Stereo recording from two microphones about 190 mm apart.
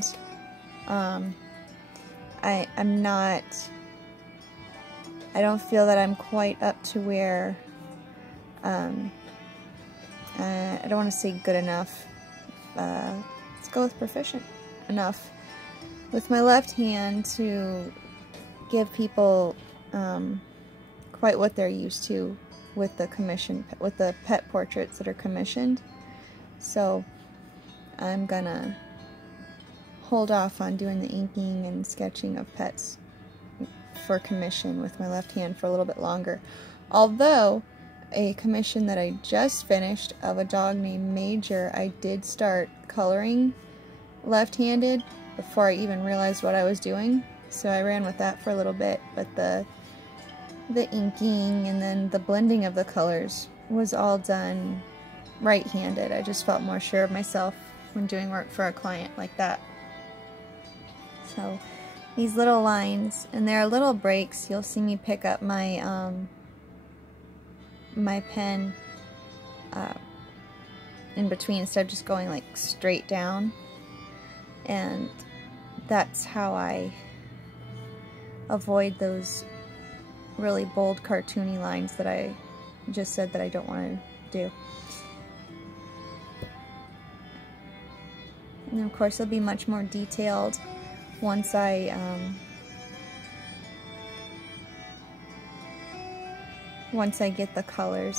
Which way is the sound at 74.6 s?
5° right (ahead or behind).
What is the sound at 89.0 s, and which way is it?
Speech, 10° right (ahead or behind).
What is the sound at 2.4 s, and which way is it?
Speech, 15° right (ahead or behind).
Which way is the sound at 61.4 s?
10° right (ahead or behind).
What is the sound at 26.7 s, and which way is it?
Speech, 20° right (ahead or behind).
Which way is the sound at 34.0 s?
20° right (ahead or behind).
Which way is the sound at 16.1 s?
20° right (ahead or behind).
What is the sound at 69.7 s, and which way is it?
Music, 10° right (ahead or behind).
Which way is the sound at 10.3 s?
15° right (ahead or behind).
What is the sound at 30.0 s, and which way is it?
Speech, 20° right (ahead or behind).